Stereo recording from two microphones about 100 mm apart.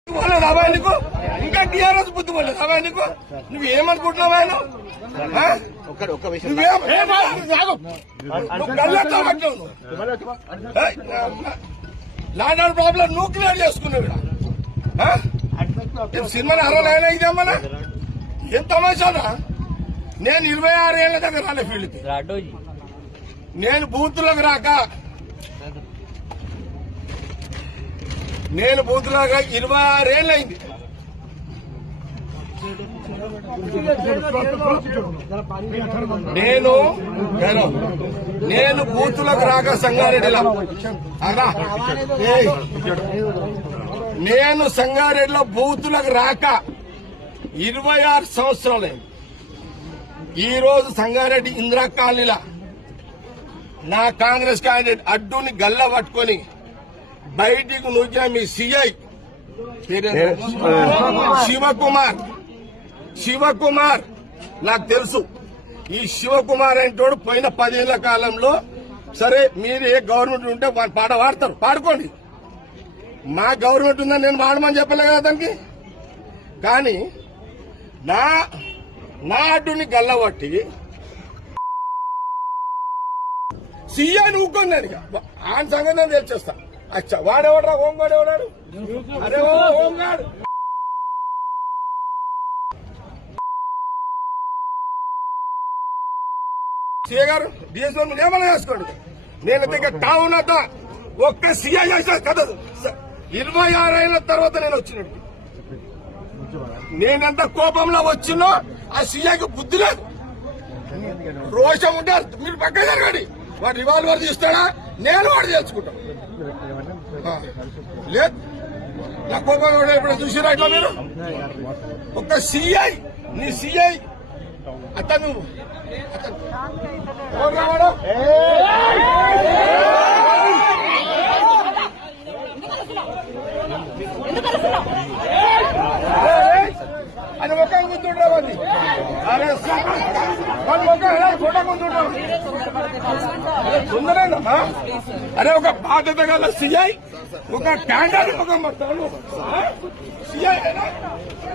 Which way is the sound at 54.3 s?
35° right (ahead or behind).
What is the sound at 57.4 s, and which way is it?
A man's voice, 40° right (ahead or behind).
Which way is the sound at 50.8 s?
40° right (ahead or behind).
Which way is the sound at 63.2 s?
35° right (ahead or behind).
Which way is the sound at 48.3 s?
40° right (ahead or behind).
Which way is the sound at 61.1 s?
40° right (ahead or behind).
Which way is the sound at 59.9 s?
25° right (ahead or behind).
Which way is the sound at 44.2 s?
35° right (ahead or behind).